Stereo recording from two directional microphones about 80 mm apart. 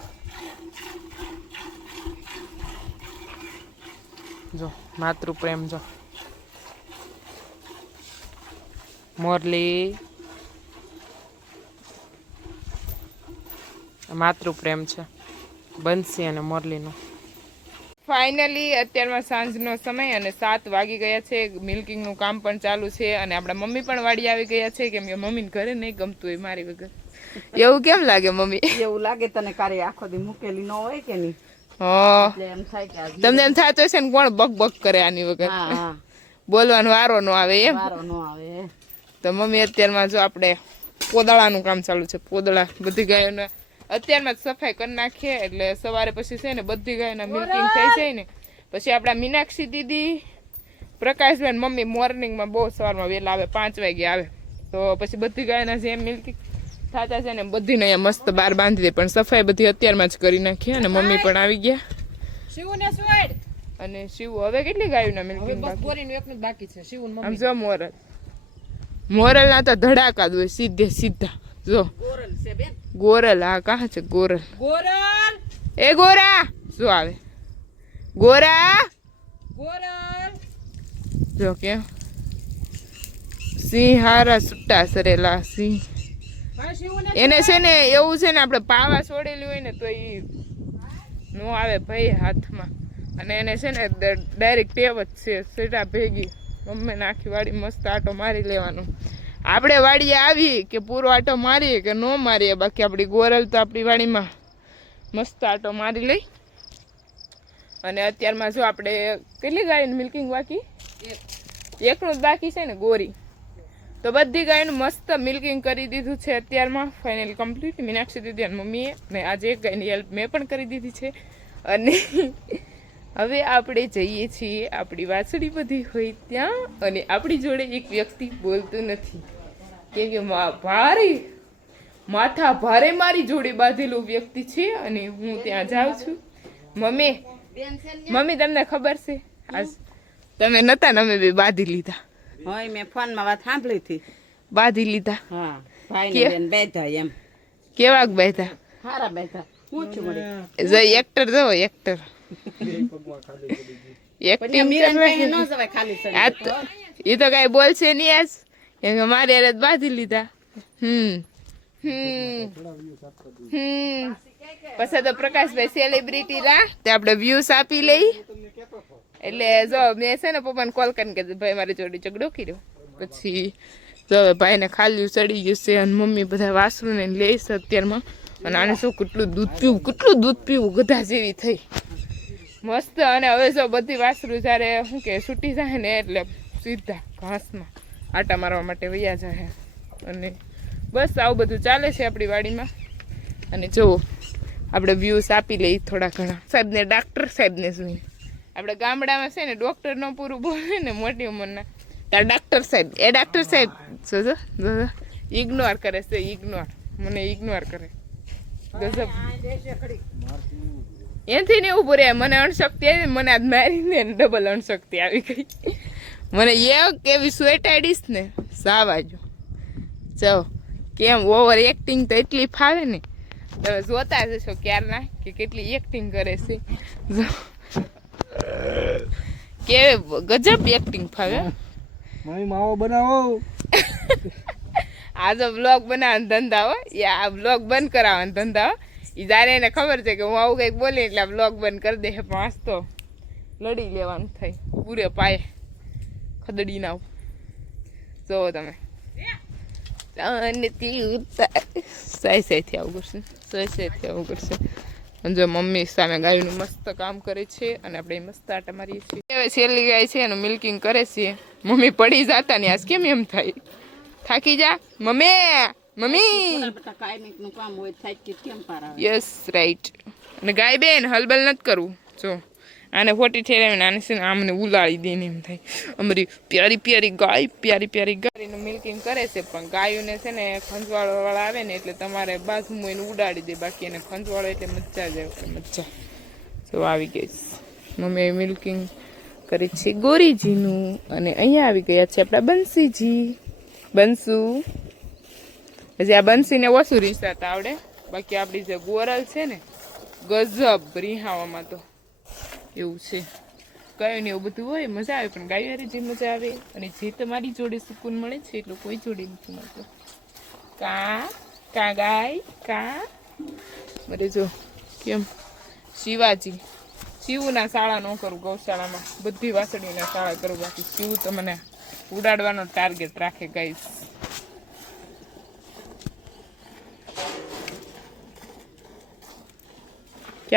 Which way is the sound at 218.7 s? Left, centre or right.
Left.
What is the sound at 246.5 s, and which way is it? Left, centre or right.
Speech, centre.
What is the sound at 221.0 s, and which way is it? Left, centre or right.
Speech, left.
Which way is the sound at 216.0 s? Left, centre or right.
Centre.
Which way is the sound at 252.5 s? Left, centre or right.
Centre.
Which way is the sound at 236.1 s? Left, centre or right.
Centre.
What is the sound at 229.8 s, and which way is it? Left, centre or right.
Speech, centre.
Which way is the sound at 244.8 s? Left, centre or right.
Centre.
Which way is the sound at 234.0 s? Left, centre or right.
Centre.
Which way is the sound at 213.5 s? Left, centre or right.
Right.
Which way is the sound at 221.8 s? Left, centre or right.
Left.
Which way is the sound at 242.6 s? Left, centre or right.
Right.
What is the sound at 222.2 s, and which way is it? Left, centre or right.
Speech, left.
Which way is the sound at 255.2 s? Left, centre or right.
Centre.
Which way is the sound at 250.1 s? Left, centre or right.
Centre.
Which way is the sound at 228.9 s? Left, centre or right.
Centre.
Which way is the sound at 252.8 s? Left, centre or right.
Centre.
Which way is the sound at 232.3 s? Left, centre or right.
Right.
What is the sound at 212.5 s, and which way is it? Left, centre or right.
A woman's voice, centre.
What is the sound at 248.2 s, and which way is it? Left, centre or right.
Speech, centre.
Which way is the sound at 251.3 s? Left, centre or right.
Left.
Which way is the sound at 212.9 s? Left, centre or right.
Centre.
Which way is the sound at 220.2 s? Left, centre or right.
Left.